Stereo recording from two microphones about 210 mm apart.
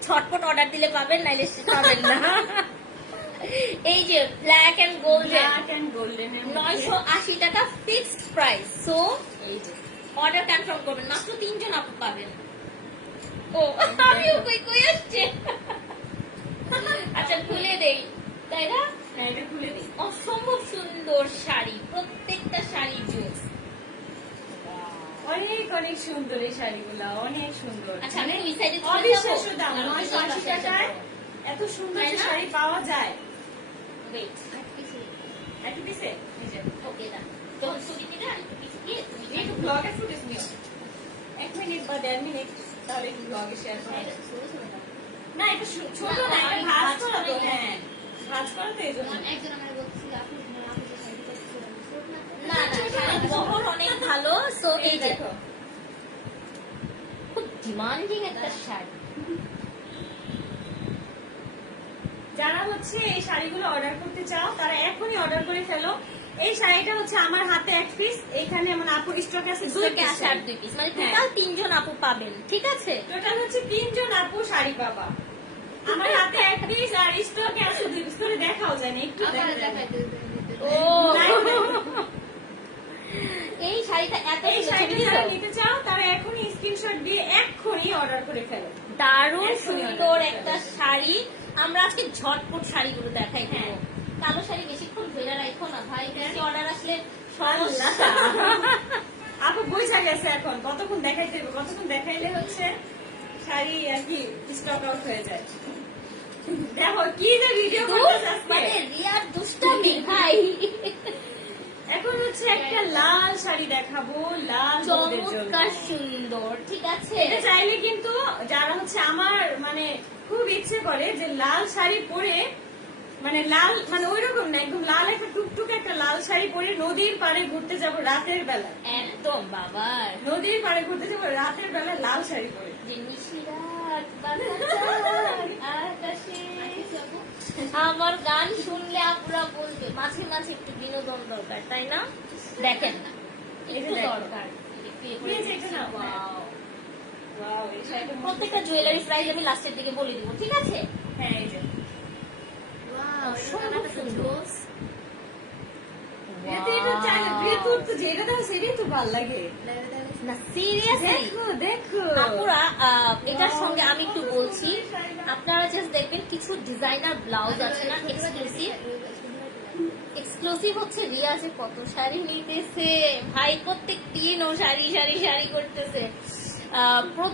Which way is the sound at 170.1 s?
10° left (ahead or behind).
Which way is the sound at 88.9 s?
10° left (ahead or behind).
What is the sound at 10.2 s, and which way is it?
A woman's voice, 10° left (ahead or behind).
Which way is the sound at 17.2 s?
10° left (ahead or behind).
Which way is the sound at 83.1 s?
10° left (ahead or behind).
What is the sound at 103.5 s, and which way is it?
A woman's voice, 10° left (ahead or behind).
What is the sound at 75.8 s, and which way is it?
A woman's voice, 10° left (ahead or behind).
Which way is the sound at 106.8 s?
15° left (ahead or behind).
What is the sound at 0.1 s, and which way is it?
A woman's voice, 10° left (ahead or behind).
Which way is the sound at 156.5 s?
10° left (ahead or behind).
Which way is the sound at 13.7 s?
10° left (ahead or behind).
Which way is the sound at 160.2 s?
10° left (ahead or behind).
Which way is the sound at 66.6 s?
15° left (ahead or behind).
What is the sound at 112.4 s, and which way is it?
A woman's voice, 15° left (ahead or behind).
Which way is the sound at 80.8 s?
10° left (ahead or behind).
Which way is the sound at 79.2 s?
45° right (ahead or behind).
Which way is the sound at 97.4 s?
10° left (ahead or behind).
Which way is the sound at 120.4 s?
10° left (ahead or behind).